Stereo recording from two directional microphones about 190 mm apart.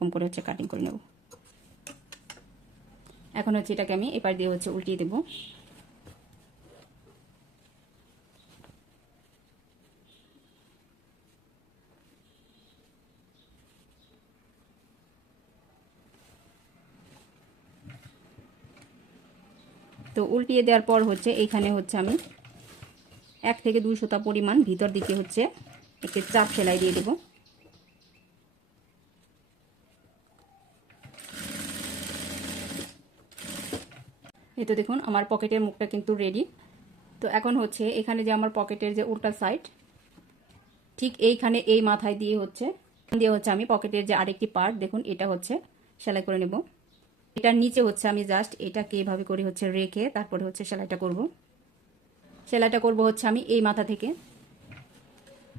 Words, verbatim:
কম করে হচ্ছে কাটিং করে নেব। এখন হচ্ছে এটাকে আমি এপাশ দিয়ে হচ্ছে উল্টিয়ে দেব। তো উল্টিয়ে দেওয়ার পর হচ্ছে এইখানে হচ্ছে আমি এক থেকে দুই সুতা পরিমাণ ভিতর দিকে হচ্ছে একটি চাপ সেলাই দিয়ে দেব। এই তো দেখুন আমার পকেটের মুখটা কিন্তু রেডি। তো এখন হচ্ছে এখানে যে আমার পকেটের যে উল্টা সাইড, ঠিক এইখানে এই মাথায় দিয়ে হচ্ছে দিয়ে হচ্ছে আমি পকেটের যে আরেকটি পার্ট দেখুন এটা হচ্ছে সেলাই করে নেব। এটার নিচে হচ্ছে আমি জাস্ট এটাকে এইভাবে করে হচ্ছে রেখে তারপরে হচ্ছে সেলাইটা করব। সেলাইটা করব হচ্ছে আমি এই মাথা থেকে।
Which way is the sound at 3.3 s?
35° right (ahead or behind).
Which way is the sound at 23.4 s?
35° right (ahead or behind).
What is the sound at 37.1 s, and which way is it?
Speech, 35° right (ahead or behind).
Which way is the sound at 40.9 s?
40° right (ahead or behind).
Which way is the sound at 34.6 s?
35° right (ahead or behind).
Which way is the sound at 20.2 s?
35° right (ahead or behind).